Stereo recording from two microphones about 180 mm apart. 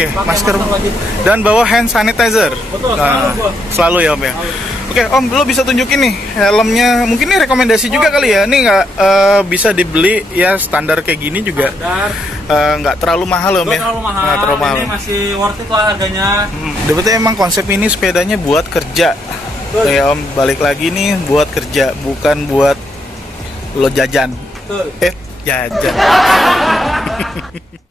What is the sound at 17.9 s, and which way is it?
Speech, centre (ahead or behind).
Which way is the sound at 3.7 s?
10° right (ahead or behind).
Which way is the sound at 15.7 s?
20° right (ahead or behind).